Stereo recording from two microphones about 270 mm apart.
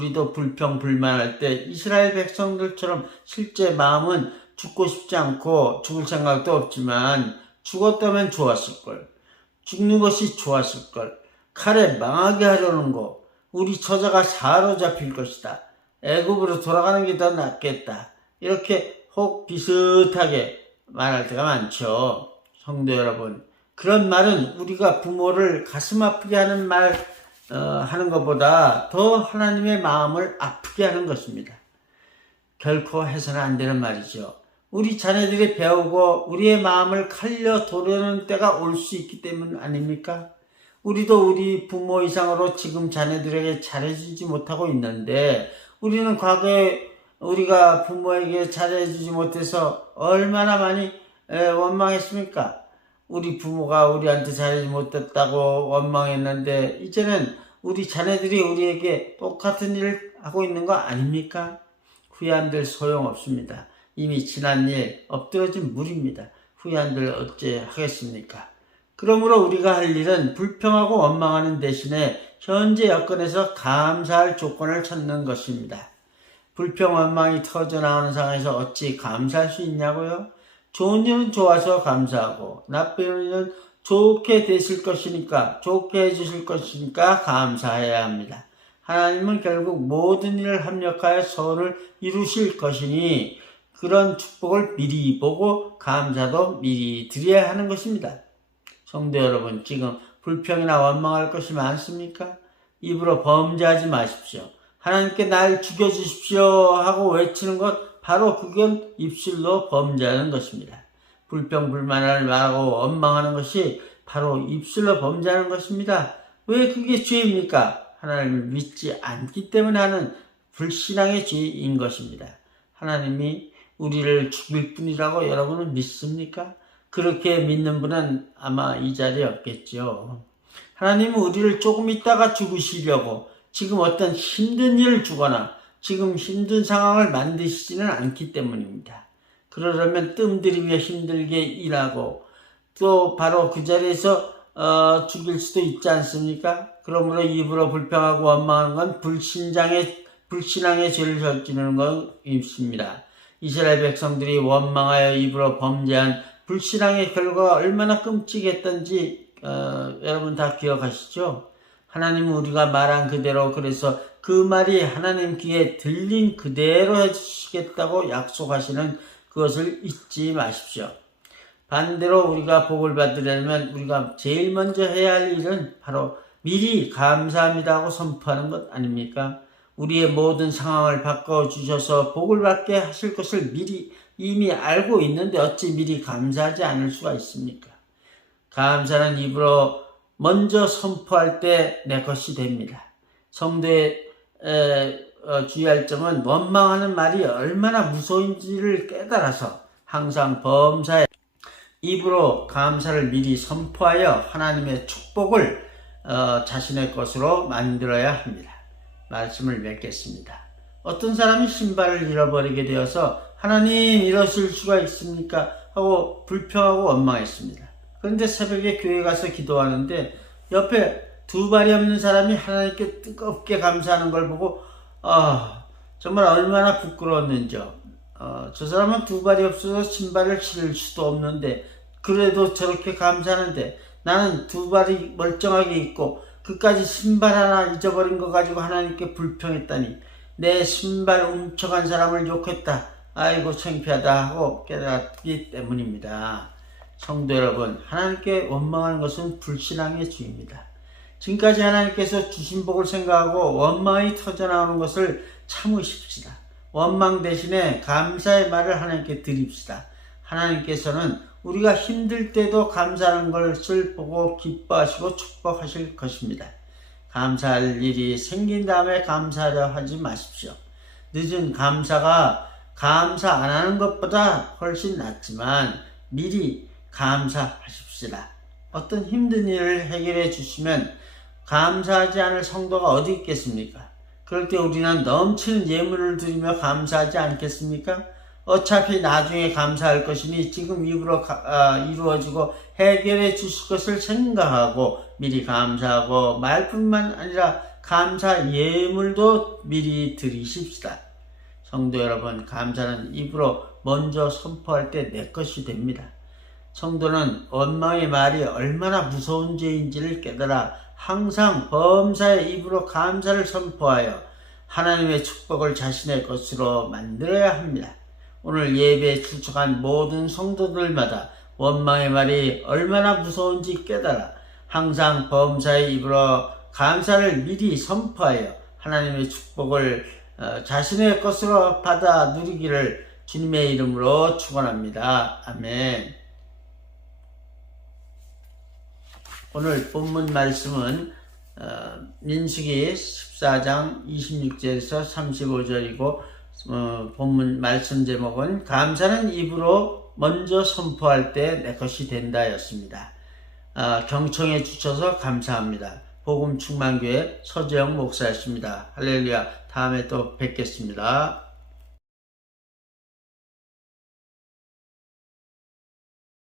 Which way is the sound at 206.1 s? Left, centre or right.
Centre.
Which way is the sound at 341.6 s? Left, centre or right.
Centre.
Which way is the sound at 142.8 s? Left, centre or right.
Centre.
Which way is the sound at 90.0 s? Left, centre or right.
Centre.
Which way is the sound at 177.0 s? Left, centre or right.
Centre.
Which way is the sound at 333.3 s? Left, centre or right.
Centre.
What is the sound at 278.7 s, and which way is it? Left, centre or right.
Speech, centre.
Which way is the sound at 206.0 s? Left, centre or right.
Centre.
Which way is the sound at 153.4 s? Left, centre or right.
Centre.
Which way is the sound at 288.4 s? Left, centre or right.
Centre.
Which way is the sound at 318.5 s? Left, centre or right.
Centre.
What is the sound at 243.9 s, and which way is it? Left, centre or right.
A man's voice, centre.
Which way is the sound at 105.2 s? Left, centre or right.
Centre.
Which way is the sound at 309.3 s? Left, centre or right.
Centre.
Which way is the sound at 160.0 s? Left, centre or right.
Centre.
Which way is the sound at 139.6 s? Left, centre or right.
Centre.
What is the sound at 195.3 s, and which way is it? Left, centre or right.
A man's voice, centre.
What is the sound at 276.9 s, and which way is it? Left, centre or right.
Speech, centre.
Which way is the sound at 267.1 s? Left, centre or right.
Centre.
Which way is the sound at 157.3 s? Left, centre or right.
Centre.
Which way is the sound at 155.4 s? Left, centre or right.
Centre.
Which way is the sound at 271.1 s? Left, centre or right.
Centre.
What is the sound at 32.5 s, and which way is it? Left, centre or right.
A man's voice, centre.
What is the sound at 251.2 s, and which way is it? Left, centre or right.
A man's voice, centre.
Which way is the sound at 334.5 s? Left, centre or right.
Centre.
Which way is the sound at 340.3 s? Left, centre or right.
Centre.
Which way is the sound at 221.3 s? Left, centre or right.
Centre.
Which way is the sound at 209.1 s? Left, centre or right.
Centre.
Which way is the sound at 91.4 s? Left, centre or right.
Centre.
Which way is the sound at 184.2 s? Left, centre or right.
Centre.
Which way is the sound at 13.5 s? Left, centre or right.
Centre.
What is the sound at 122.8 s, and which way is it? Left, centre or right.
A man's voice, centre.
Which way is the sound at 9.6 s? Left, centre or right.
Centre.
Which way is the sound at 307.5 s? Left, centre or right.
Centre.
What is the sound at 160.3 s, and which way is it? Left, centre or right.
Speech, centre.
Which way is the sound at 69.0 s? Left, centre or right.
Centre.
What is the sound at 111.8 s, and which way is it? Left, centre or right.
Speech, centre.